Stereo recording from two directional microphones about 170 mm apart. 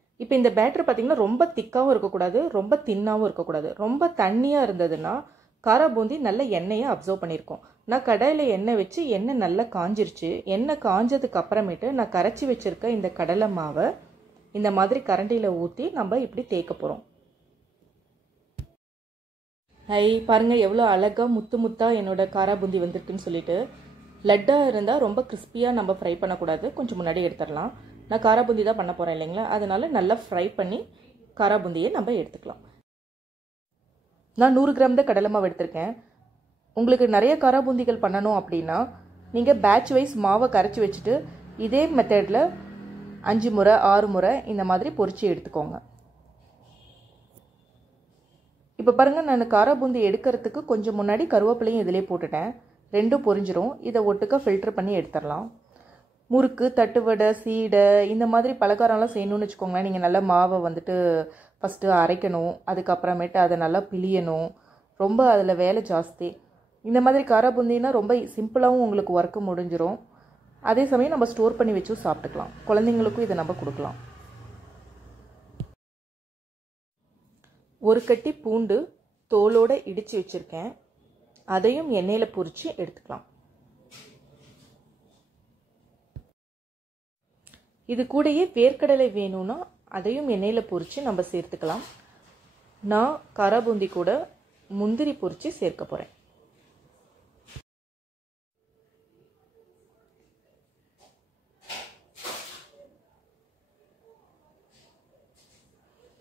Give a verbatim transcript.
இப்போ இந்த பேட்டர் பார்த்திங்கன்னா ரொம்ப திக்காகவும் இருக்கக்கூடாது, ரொம்ப தின்னாகவும் இருக்கக்கூடாது. ரொம்ப தண்ணியாக இருந்ததுன்னா காரா பூந்தி நல்ல எண்ணெயை அப்சர்வ் பண்ணியிருக்கோம். நான் கடாயில் எண்ணெய் வச்சு எண்ணெய் நல்லா காஞ்சிருச்சு. எண்ணெய் காஞ்சதுக்கு அப்புறமேட்டு நான் கரைச்சி வச்சுருக்க இந்த கடலை மாவை இந்த மாதிரி கரண்டியில் ஊற்றி நம்ம இப்படி தேய்க்க போகிறோம். ஐ பாருங்கள் எவ்வளோ அழகாக முத்து முத்தாக என்னோட காரா பூந்தி வந்திருக்குன்னு சொல்லிட்டு. லட்டாக இருந்தால் ரொம்ப கிறிஸ்பியாக நம்ம ஃப்ரை பண்ணக்கூடாது, கொஞ்சம் முன்னாடி எடுத்துடலாம். நான் காரா பூந்தி தான் பண்ண போகிறேன் இல்லைங்களா, அதனால நல்லா ஃப்ரை பண்ணி காரா பூந்தியை நம்ம எடுத்துக்கலாம். நான் நூறு கிராம் தான் கடலை மாவு எடுத்திருக்கேன். உங்களுக்கு நிறைய காரா பூந்திகள் பண்ணணும் அப்படின்னா நீங்கள் பேட்ச் வைஸ் மாவை கரைச்சி வச்சுட்டு இதே மெத்தடில் அஞ்சு முறை ஆறு முறை இந்த மாதிரி பொரிச்சு எடுத்துக்கோங்க. இப்போ பாருங்கள், நான் காரா பூந்தி எடுக்கிறதுக்கு கொஞ்சம் முன்னாடி கருவேப்பிலையும் இதிலே போட்டுட்டேன். ரெண்டும் பொரிஞ்சிரும். இதை ஒட்டுக்கா ஃபில்டர் பண்ணி எடுத்துடலாம். முறுக்கு, தட்டுவடை, சீடை இந்த மாதிரி பலகாரம்லாம் செய்யணும்னு வச்சுக்கோங்களேன். நீங்கள் நல்லா மாவை வந்துட்டு ஃபஸ்ட்டு அரைக்கணும், அதுக்கப்புறமேட்டு அதை நல்லா பிழியணும், ரொம்ப அதில் வேலை ஜாஸ்தி. இந்த மாதிரி காரா பூந்தினா ரொம்ப சிம்பிளாகவும் உங்களுக்கு ஒர்க்கு முடிஞ்சிடும். அதே சமயம் நம்ம ஸ்டோர் பண்ணி வச்சும் சாப்பிட்டுக்கலாம். குழந்தைங்களுக்கும் இதை நம்ம கொடுக்கலாம். ஒரு கட்டி பூண்டு தோலோடு இடித்து வச்சுருக்கேன், அதையும் எண்ணெயில் பொரித்து எடுத்துக்கலாம். இது கூடயே வேர்க்கடலை வேணும்னா அதையும் எண்ணெயில் பொரித்து நம்ம சேர்த்துக்கலாம். நான் காரா பூந்தி கூட முந்திரி பொரித்து சேர்க்க போகிறேன்.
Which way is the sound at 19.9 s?
30° right (ahead or behind).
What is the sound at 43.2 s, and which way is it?
A woman's voice, 5° right (ahead or behind).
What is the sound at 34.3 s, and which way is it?
A woman's voice, 5° right (ahead or behind).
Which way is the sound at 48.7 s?
10° right (ahead or behind).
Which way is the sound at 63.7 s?
10° right (ahead or behind).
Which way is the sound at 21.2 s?
25° right (ahead or behind).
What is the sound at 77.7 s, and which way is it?
A woman's voice, 15° right (ahead or behind).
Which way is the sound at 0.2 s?
15° right (ahead or behind).